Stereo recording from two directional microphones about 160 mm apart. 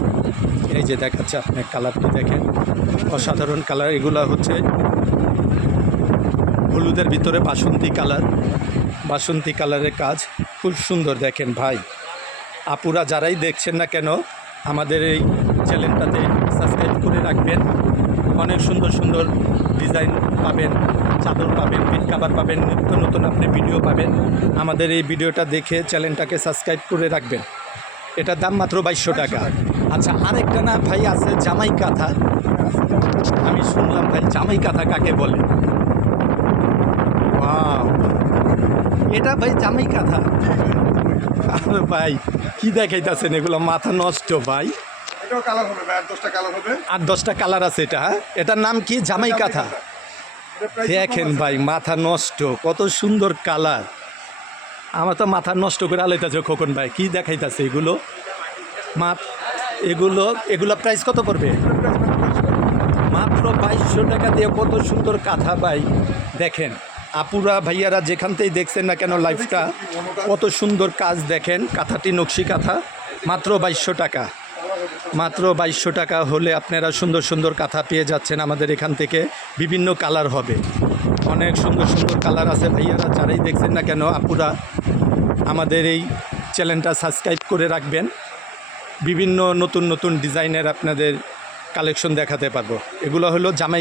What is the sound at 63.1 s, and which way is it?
Vehicle, 40° right (ahead or behind).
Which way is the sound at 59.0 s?
35° right (ahead or behind).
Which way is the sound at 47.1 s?
30° right (ahead or behind).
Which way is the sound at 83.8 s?
25° right (ahead or behind).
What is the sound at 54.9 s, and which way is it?
Speech, 30° right (ahead or behind).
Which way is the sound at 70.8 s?
35° right (ahead or behind).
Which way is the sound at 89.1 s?
25° right (ahead or behind).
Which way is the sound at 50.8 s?
25° right (ahead or behind).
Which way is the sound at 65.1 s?
35° right (ahead or behind).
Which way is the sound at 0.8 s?
35° right (ahead or behind).